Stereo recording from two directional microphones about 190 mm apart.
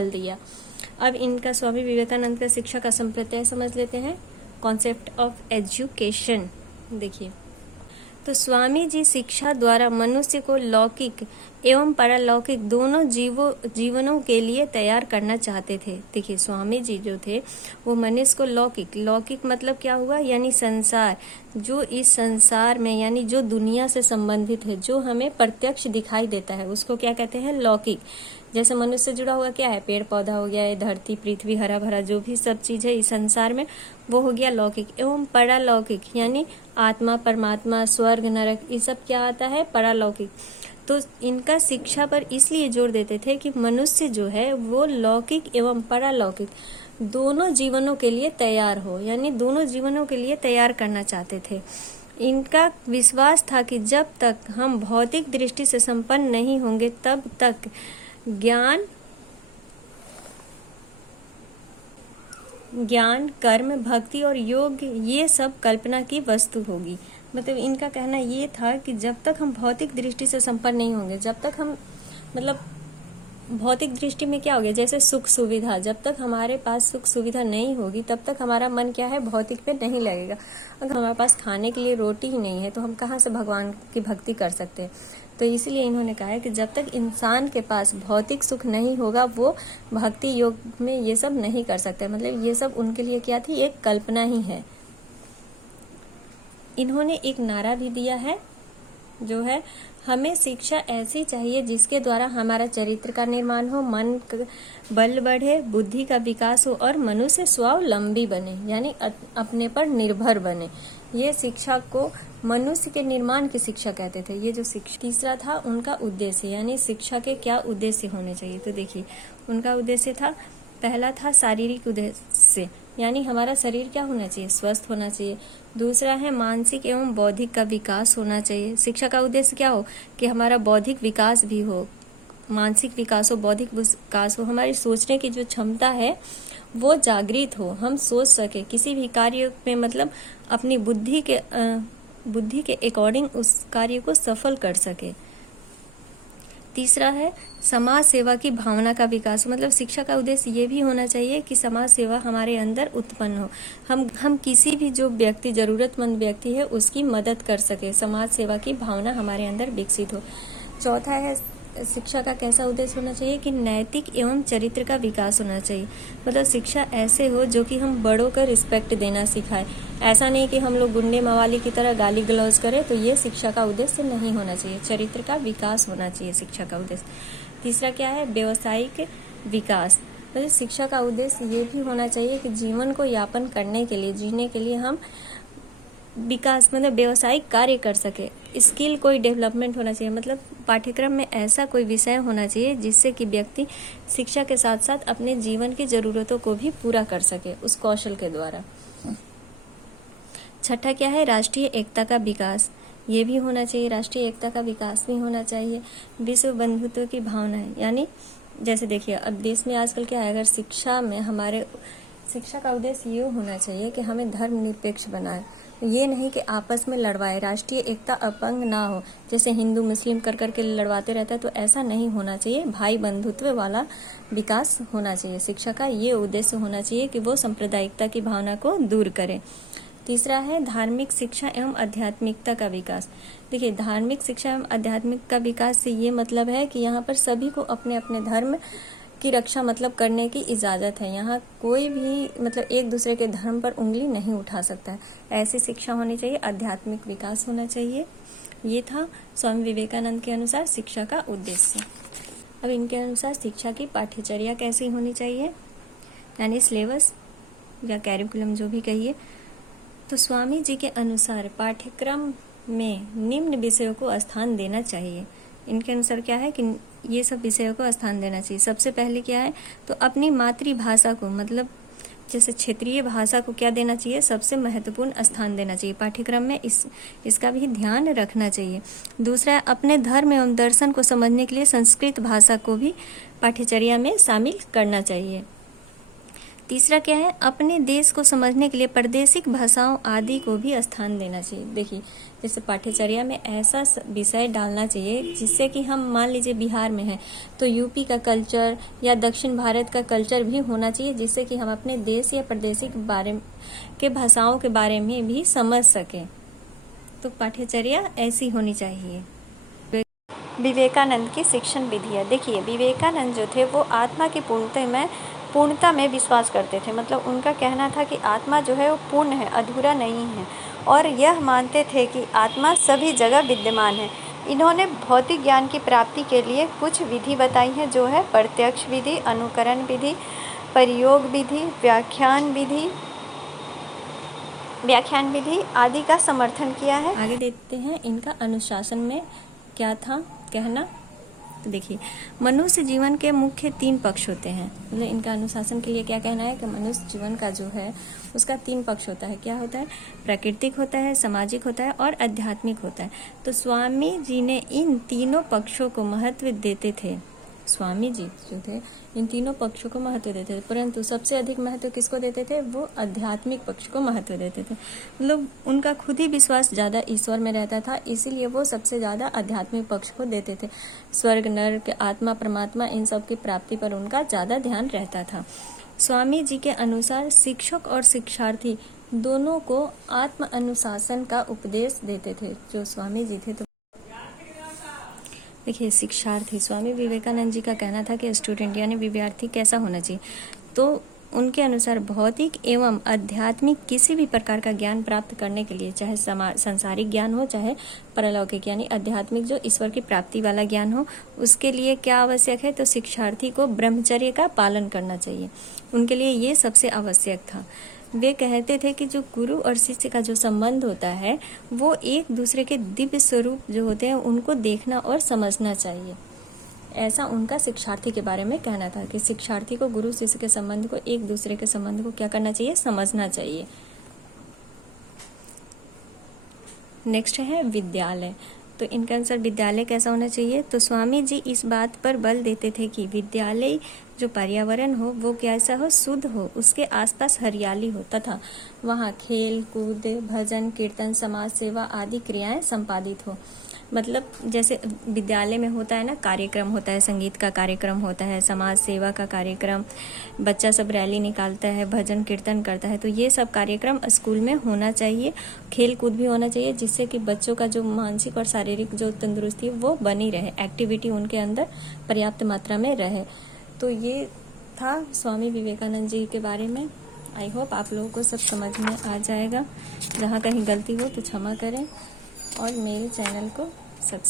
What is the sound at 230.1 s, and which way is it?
Speech, 20° right (ahead or behind).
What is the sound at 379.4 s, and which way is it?
A woman's voice, 30° right (ahead or behind).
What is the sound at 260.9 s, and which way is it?
A woman's voice, 40° right (ahead or behind).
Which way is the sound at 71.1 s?
20° right (ahead or behind).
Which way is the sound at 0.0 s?
25° right (ahead or behind).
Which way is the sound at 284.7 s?
30° right (ahead or behind).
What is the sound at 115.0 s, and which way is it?
A woman's voice, 25° right (ahead or behind).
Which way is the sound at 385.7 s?
40° right (ahead or behind).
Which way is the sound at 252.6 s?
30° right (ahead or behind).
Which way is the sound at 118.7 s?
35° right (ahead or behind).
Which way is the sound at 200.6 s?
35° right (ahead or behind).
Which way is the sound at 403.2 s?
35° right (ahead or behind).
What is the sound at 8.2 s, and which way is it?
A woman's voice, 45° right (ahead or behind).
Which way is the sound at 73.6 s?
30° right (ahead or behind).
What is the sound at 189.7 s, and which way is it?
A woman's voice, 30° right (ahead or behind).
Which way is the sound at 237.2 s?
25° right (ahead or behind).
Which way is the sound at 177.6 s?
30° right (ahead or behind).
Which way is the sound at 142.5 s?
35° right (ahead or behind).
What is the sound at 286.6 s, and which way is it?
A woman's voice, 40° right (ahead or behind).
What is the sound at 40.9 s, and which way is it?
A woman's voice, 40° right (ahead or behind).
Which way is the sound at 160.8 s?
15° right (ahead or behind).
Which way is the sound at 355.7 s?
40° right (ahead or behind).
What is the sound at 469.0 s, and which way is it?
A woman's voice, 35° right (ahead or behind).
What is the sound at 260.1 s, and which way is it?
A woman's voice, 45° right (ahead or behind).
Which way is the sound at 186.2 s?
30° right (ahead or behind).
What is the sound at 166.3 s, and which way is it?
A woman's voice, 40° right (ahead or behind).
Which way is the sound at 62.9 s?
35° right (ahead or behind).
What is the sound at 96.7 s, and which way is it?
A woman's voice, 40° right (ahead or behind).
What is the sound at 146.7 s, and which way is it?
A woman's voice, 40° right (ahead or behind).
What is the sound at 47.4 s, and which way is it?
A woman's voice, 30° right (ahead or behind).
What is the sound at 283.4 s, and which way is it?
A woman's voice, 40° right (ahead or behind).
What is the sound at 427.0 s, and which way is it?
A woman's voice, 40° right (ahead or behind).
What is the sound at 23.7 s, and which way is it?
A woman's voice, 30° right (ahead or behind).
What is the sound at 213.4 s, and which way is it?
A woman's voice, 20° right (ahead or behind).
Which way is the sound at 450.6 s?
35° right (ahead or behind).